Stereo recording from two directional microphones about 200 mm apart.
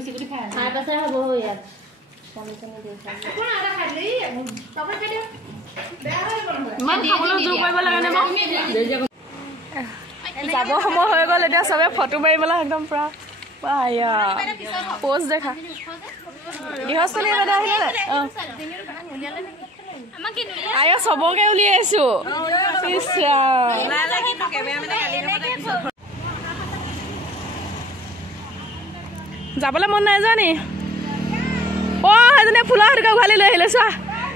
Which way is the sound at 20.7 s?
30° right (ahead or behind).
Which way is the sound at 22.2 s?
20° left (ahead or behind).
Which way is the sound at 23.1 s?
30° right (ahead or behind).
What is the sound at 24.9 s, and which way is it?
A woman's voice, 10° right (ahead or behind).